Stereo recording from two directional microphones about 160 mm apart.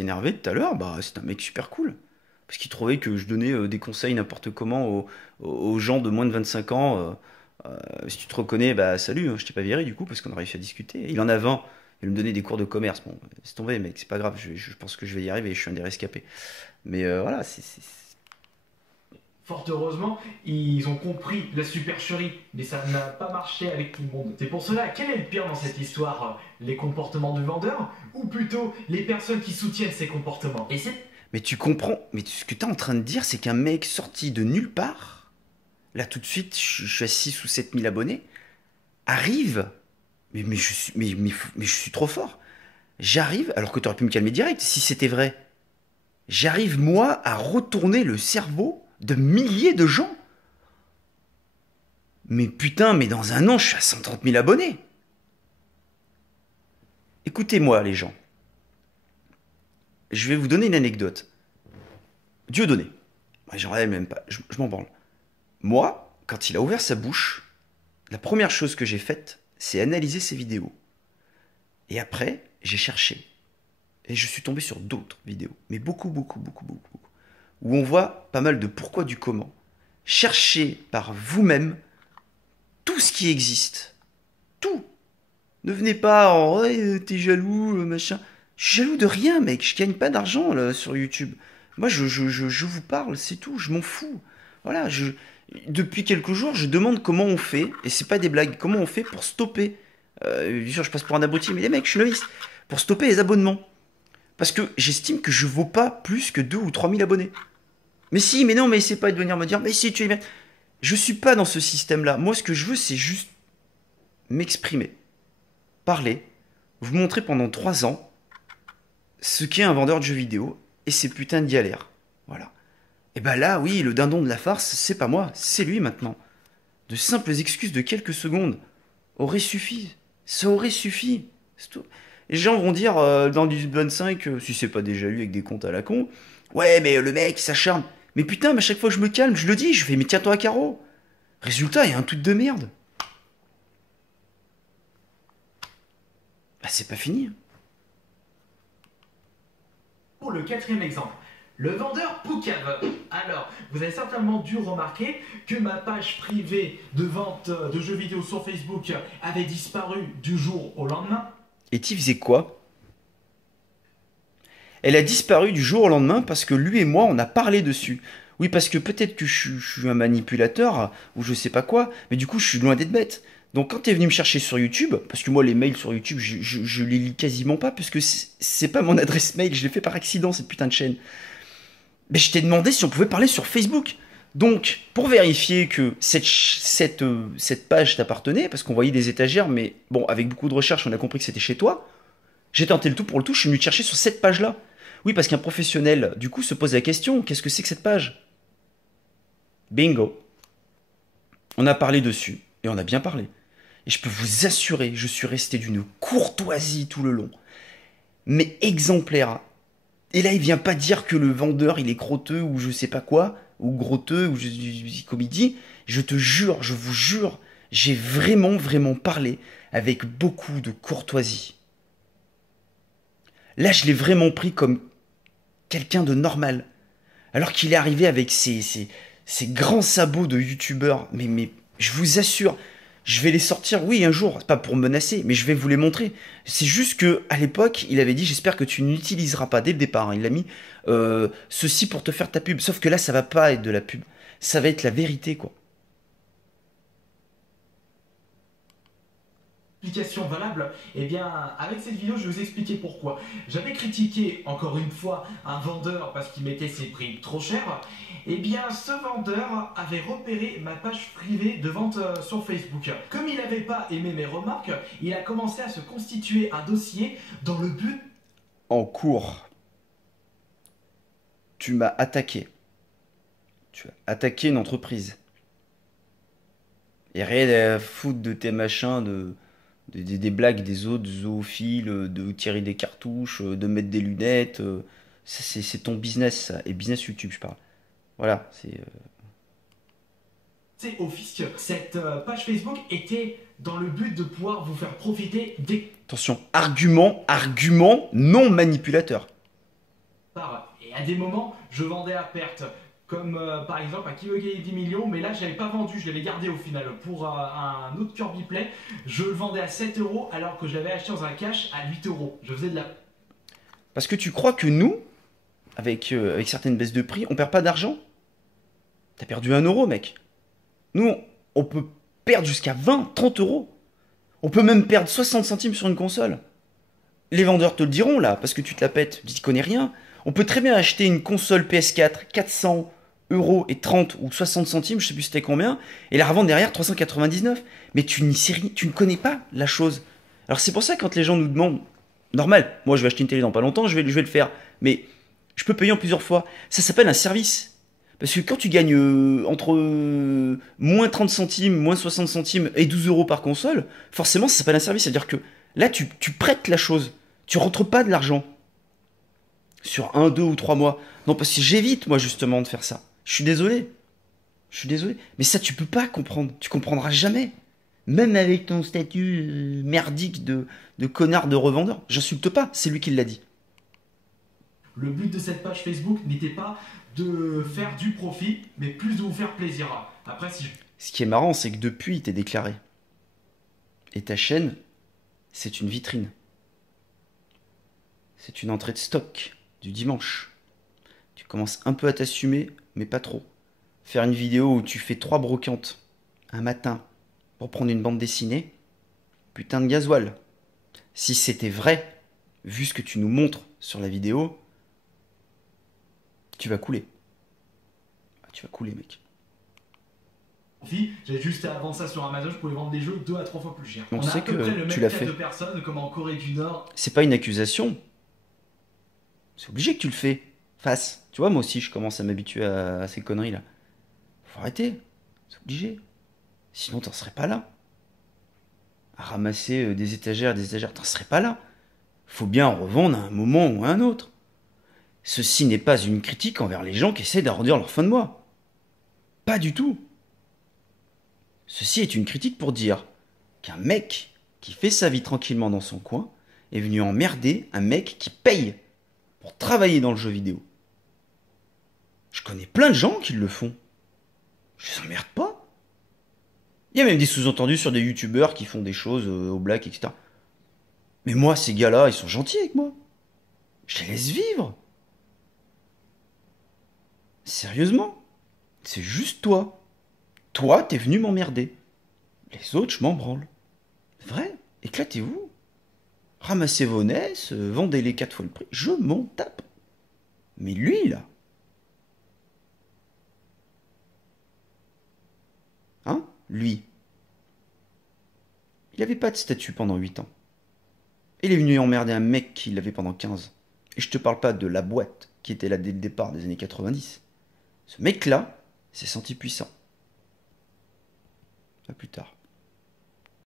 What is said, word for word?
énervé tout à l'heure, bah, c'est un mec super cool. Parce qu'il trouvait que je donnais euh, des conseils n'importe comment aux, aux gens de moins de vingt-cinq ans. Euh, euh, si tu te reconnais, bah salut, hein, je t'ai pas viré du coup, parce qu'on a réussi à discuter. Il en a vingt, il me donnait des cours de commerce. Bon, c'est tombé, mec, c'est pas grave, je, je pense que je vais y arriver, je suis un des rescapés. Mais euh, voilà, c'est... Fort heureusement, ils ont compris la supercherie, mais ça n'a pas marché avec tout le monde. C'est pour cela, quel est le pire dans cette histoire? Les comportements du vendeur, ou plutôt les personnes qui soutiennent ces comportements? Et c'est... Mais tu comprends, mais ce que tu es en train de dire, c'est qu'un mec sorti de nulle part, là tout de suite, je, je suis à six ou sept mille abonnés, arrive, mais, mais, je, suis, mais, mais, mais je suis trop fort, j'arrive, alors que tu aurais pu me calmer direct, si c'était vrai, j'arrive moi à retourner le cerveau de milliers de gens. Mais putain, mais dans un an, je suis à cent trente mille abonnés. Écoutez-moi les gens. Je vais vous donner une anecdote. Dieu donné. J'en rêve même pas. Je, je m'en branle. Moi, quand il a ouvert sa bouche, la première chose que j'ai faite, c'est analyser ses vidéos. Et après, j'ai cherché. Et je suis tombé sur d'autres vidéos. Mais beaucoup, beaucoup, beaucoup, beaucoup, beaucoup. Où on voit pas mal de pourquoi du comment. Cherchez par vous-même tout ce qui existe. Tout. Ne venez pas en ouais, « t'es jaloux, machin ». Je suis jaloux de rien, mec. Je gagne pas d'argent là sur YouTube. Moi, je, je, je, je vous parle, c'est tout. Je m'en fous. Voilà. Je, depuis quelques jours, je demande comment on fait, et c'est pas des blagues, comment on fait pour stopper. Euh, bien sûr, je passe pour un abruti, mais les mecs, je suis novice. Pour stopper les abonnements. Parce que j'estime que je vaux pas plus que deux ou trois mille abonnés. Mais si, mais non, mais essayez pas de venir me dire, mais si tu es bien. Je suis pas dans ce système-là. Moi, ce que je veux, c'est juste m'exprimer, parler, vous montrer pendant trois ans ce qu'est un vendeur de jeux vidéo et ses putains de galères. Voilà. Et ben là, oui, le dindon de la farce, c'est pas moi, c'est lui maintenant. De simples excuses de quelques secondes auraient suffi. Ça aurait suffi. C'est tout. Les gens vont dire euh, dans du vingt-cinq, euh, si c'est pas déjà lui avec des comptes à la con, ouais, mais le mec, il s'acharne. Mais putain, mais à chaque fois que je me calme, je le dis, je fais, mais tiens-toi à carreau. Résultat, il y a un truc de merde. Bah, c'est pas fini. Pour le quatrième exemple, le vendeur Poucave. Alors, vous avez certainement dû remarquer que ma page privée de vente de jeux vidéo sur Facebook avait disparu du jour au lendemain. Et tu faisais quoi? Elle a disparu du jour au lendemain parce que lui et moi, on a parlé dessus. Oui, parce que peut-être que je, je suis un manipulateur ou je sais pas quoi, mais du coup, je suis loin d'être bête. Donc, quand tu es venu me chercher sur YouTube, parce que moi, les mails sur YouTube, je, je, je les lis quasiment pas, parce que c'est pas mon adresse mail, je l'ai fait par accident, cette putain de chaîne. Mais je t'ai demandé si on pouvait parler sur Facebook. Donc, pour vérifier que cette, cette, euh, cette page t'appartenait, parce qu'on voyait des étagères, mais bon, avec beaucoup de recherches, on a compris que c'était chez toi, j'ai tenté le tout pour le tout, je suis venu te chercher sur cette page-là. Oui, parce qu'un professionnel, du coup, se pose la question, qu'est-ce que c'est que cette page? Bingo. On a parlé dessus, et on a bien parlé. Et je peux vous assurer, je suis resté d'une courtoisie tout le long. Mais exemplaire. Et là, il vient pas dire que le vendeur, il est crotteux, ou je sais pas quoi, ou grotteux, ou je, comme il dit. Je te jure, je vous jure, j'ai vraiment, vraiment parlé avec beaucoup de courtoisie. Là, je l'ai vraiment pris comme quelqu'un de normal. Alors qu'il est arrivé avec ses, ses, ses grands sabots de youtubeur. Mais, mais je vous assure, je vais les sortir, oui, un jour. C'est pas pour menacer, mais je vais vous les montrer. C'est juste que à l'époque, il avait dit, j'espère que tu n'utiliseras pas, dès le départ, hein, il l'a mis, euh, ceci pour te faire ta pub. Sauf que là, ça va pas être de la pub. Ça va être la vérité, quoi. Explication valable, eh bien avec cette vidéo je vais vous expliquer pourquoi. J'avais critiqué encore une fois un vendeur parce qu'il mettait ses prix trop chers. Eh bien ce vendeur avait repéré ma page privée de vente euh, sur Facebook. Comme il n'avait pas aimé mes remarques, il a commencé à se constituer un dossier dans le but... En cours. Tu m'as attaqué. Tu as attaqué une entreprise. Et rien à foutre de tes machins, de, de, de, des blagues des autres zoophiles, de tirer des cartouches, de mettre des lunettes. C'est ton business, ça. Et business YouTube, je parle. Voilà, c'est... Euh... C'est au fisc. Cette euh, page Facebook était dans le but de pouvoir vous faire profiter des... Attention, argument, argument non manipulateur. Et à des moments, je vendais à perte. Comme euh, par exemple à qui veut gagner dix millions, mais là je l'avais pas vendu, je l'avais gardé au final pour euh, un autre Kirby Play. Je le vendais à sept euros alors que je l'avais acheté dans un cash à huit euros. Je faisais de la... Parce que tu crois que nous, avec, euh, avec certaines baisses de prix, on perd pas d'argent? T'as perdu un euro, mec. Nous, on peut perdre jusqu'à vingt, trente euros. On peut même perdre soixante centimes sur une console. Les vendeurs te le diront, là, parce que tu te la pètes, tu n'y connais rien. On peut très bien acheter une console P S quatre, quatre cents euros et trente ou soixante centimes, je sais plus c'était combien, et la revendre derrière trois cent quatre-vingt-dix-neuf. Mais tu n'y sais rien, tu ne connais pas la chose. Alors c'est pour ça que quand les gens nous demandent, normal, moi je vais acheter une télé dans pas longtemps, je vais, je vais le faire, mais je peux payer en plusieurs fois. Ça s'appelle un service. Parce que quand tu gagnes euh, entre euh, moins trente centimes, moins soixante centimes et douze euros par console, forcément ça s'appelle un service. C'est-à-dire que là tu, tu prêtes la chose, tu rentres pas de l'argent sur un, deux ou trois mois. Non, parce que j'évite moi justement de faire ça. Je suis désolé. Je suis désolé. Mais ça tu peux pas comprendre. Tu comprendras jamais. Même avec ton statut euh, merdique de, de connard de revendeur. J'insulte pas, c'est lui qui l'a dit. Le but de cette page Facebook n'était pas de faire du profit, mais plus de vous faire plaisir. Après, si je... Ce qui est marrant, c'est que depuis, t'es déclaré. Et ta chaîne, c'est une vitrine. C'est une entrée de stock du dimanche. Tu commences un peu à t'assumer, mais pas trop. Faire une vidéo où tu fais trois brocantes un matin pour prendre une bande dessinée, putain de gasoil. Si c'était vrai, vu ce que tu nous montres sur la vidéo, tu vas couler. Ah, tu vas couler, mec. J'avais juste à avancer ça sur Amazon, je pouvais vendre des jeux deux à trois fois plus cher. On, On sait que tu l'as fait. De personnes, comme en Corée du Nord. C'est pas une accusation. C'est obligé que tu le fais. Face. Tu vois, moi aussi, je commence à m'habituer à, à ces conneries-là. Faut arrêter. C'est obligé. Sinon, t'en serais pas là. À ramasser euh, des étagères, des étagères, t'en serais pas là. Faut bien en revendre à un moment ou à un autre. Ceci n'est pas une critique envers les gens qui essaient d'arrondir leur fin de mois. Pas du tout. Ceci est une critique pour dire qu'un mec qui fait sa vie tranquillement dans son coin est venu emmerder un mec qui paye pour travailler dans le jeu vidéo. Je connais plein de gens qui le font. Je les emmerde pas. Il y a même des sous-entendus sur des youtubeurs qui font des choses euh, au black, et cetera. Mais moi, ces gars-là, ils sont gentils avec moi. Je les laisse vivre. Sérieusement, c'est juste toi. Toi, t'es venu m'emmerder. Les autres, je m'en branle. Vrai, éclatez-vous. Ramassez vos N E S, euh, vendez-les quatre fois le prix. Je m'en tape. Mais lui, là. Hein? Lui. Il n'avait pas de statut pendant huit ans. Il est venu emmerder un mec qui l'avait pendant quinze. Et je te parle pas de la boîte qui était là dès le départ des années quatre-vingt-dix. Ce mec-là s'est senti puissant. À plus tard.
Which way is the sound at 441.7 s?
5° right (ahead or behind).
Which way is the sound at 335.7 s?
Centre (ahead or behind).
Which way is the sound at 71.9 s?
Centre (ahead or behind).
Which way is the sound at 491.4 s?
Centre (ahead or behind).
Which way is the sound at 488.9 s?
Centre (ahead or behind).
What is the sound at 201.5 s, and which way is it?
Speech, 5° left (ahead or behind).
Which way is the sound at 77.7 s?
5° left (ahead or behind).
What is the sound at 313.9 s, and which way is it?
Speech, 5° left (ahead or behind).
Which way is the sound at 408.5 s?
Centre (ahead or behind).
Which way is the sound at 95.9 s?
5° left (ahead or behind).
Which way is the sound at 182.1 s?
Centre (ahead or behind).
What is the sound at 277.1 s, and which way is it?
Speech, 5° left (ahead or behind).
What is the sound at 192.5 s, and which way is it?
Speech, 5° left (ahead or behind).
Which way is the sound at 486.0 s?
5° left (ahead or behind).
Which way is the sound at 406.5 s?
Centre (ahead or behind).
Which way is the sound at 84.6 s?
Centre (ahead or behind).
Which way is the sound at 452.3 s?
Centre (ahead or behind).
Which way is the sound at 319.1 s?
5° left (ahead or behind).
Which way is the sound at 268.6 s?
Centre (ahead or behind).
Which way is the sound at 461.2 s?
5° left (ahead or behind).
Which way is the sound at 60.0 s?
Centre (ahead or behind).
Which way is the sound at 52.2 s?
Centre (ahead or behind).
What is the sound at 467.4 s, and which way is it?
Speech, 5° left (ahead or behind).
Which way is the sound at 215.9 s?
5° left (ahead or behind).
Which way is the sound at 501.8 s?
Centre (ahead or behind).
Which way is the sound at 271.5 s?
Centre (ahead or behind).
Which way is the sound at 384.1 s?
Centre (ahead or behind).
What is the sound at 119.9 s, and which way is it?
Speech, centre (ahead or behind).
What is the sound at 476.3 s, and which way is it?
Speech, centre (ahead or behind).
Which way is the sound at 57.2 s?
5° left (ahead or behind).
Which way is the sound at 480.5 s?
5° right (ahead or behind).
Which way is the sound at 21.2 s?
35° right (ahead or behind).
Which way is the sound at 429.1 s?
Centre (ahead or behind).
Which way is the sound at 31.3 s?
Centre (ahead or behind).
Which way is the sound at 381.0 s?
5° left (ahead or behind).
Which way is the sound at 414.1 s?
Centre (ahead or behind).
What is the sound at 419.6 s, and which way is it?
Speech, centre (ahead or behind).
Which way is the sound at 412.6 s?
20° right (ahead or behind).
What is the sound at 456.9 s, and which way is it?
Speech, centre (ahead or behind).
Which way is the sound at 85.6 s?
5° right (ahead or behind).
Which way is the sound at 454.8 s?
Centre (ahead or behind).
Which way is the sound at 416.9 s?
5° left (ahead or behind).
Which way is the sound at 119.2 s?
Centre (ahead or behind).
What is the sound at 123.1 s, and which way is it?
Speech, centre (ahead or behind).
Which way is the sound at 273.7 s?
5° left (ahead or behind).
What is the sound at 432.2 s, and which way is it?
A man's voice, centre (ahead or behind).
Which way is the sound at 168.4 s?
5° left (ahead or behind).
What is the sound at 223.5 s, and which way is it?
Speech, centre (ahead or behind).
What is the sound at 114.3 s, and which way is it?
Speech, centre (ahead or behind).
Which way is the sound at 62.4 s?
Centre (ahead or behind).